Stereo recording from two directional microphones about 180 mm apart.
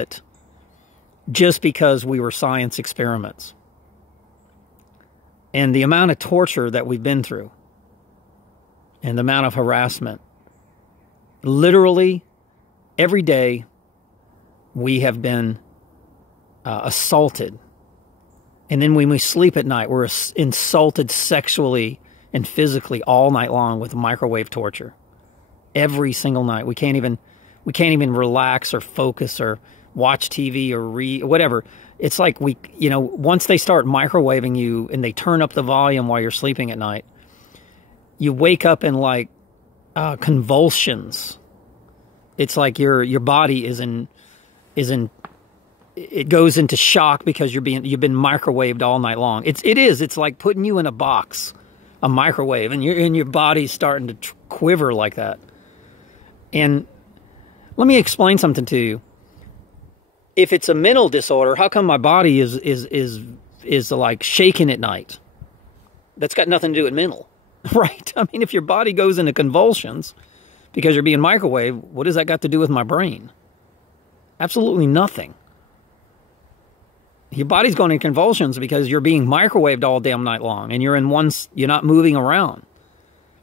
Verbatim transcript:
it just because we were science experiments. And the amount of torture that we've been through and the amount of harassment, literally every day we have been uh, assaulted. And then when we sleep at night, we're insulted sexually and physically all night long with microwave torture. Every single night. We can't even, we can't even relax or focus or watch T V or read, whatever. It's like we, you know, once they start microwaving you and they turn up the volume while you're sleeping at night, you wake up in like uh, convulsions. It's like your your body is in is in it goes into shock because you're being you've been microwaved all night long. It's it is it's like putting you in a box, a microwave, and your and your body's starting to tr quiver like that. And let me explain something to you. If it's a mental disorder, how come my body is is is is like shaking at night? That's got nothing to do with mental, right? I mean, if your body goes into convulsions because you're being microwaved, what does that got to do with my brain? Absolutely nothing. Your body's going into convulsions because you're being microwaved all damn night long, and you're in one. You're not moving around.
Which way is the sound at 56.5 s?
40° left (ahead or behind).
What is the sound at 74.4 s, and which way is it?
Speech, 45° left (ahead or behind).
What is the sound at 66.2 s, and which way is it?
Speech, 45° left (ahead or behind).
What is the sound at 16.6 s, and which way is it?
Speech, 45° left (ahead or behind).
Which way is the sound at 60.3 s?
45° left (ahead or behind).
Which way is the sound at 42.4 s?
40° left (ahead or behind).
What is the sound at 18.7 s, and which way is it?
Speech, 45° left (ahead or behind).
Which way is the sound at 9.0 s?
45° left (ahead or behind).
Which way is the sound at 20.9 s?
45° left (ahead or behind).